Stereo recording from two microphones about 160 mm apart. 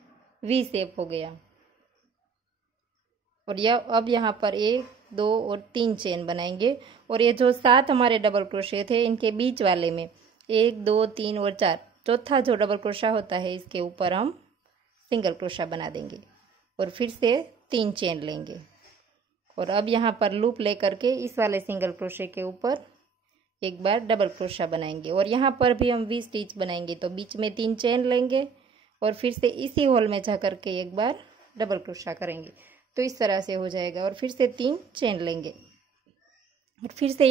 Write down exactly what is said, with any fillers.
V shape हो गया। और यह अब यहाँ पर एक दो और तीन चेन बनाएंगे और ये जो सात हमारे डबल क्रोशे थे इनके बीच वाले में एक दो तीन और चार, चौथा जो डबल क्रोशा होता है इसके ऊपर हम सिंगल क्रोशा बना देंगे और फिर से तीन चेन लेंगे। और अब यहाँ पर लूप लेकर के इस वाले सिंगल क्रोशे के ऊपर एक बार डबल क्रोशा बनाएंगे और यहाँ पर भी हम वी स्टिच बनाएंगे। तो बीच में तीन चेन लेंगे और फिर से इसी होल में जा कर के एक बार डबल क्रोशा करेंगे। तो इस तरह से हो जाएगा और फिर से तीन चेन लेंगे और फिर से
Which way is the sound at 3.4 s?
30° right (ahead or behind).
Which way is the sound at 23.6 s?
35° right (ahead or behind).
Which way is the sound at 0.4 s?
40° right (ahead or behind).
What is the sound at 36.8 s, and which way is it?
A woman's voice, 40° right (ahead or behind).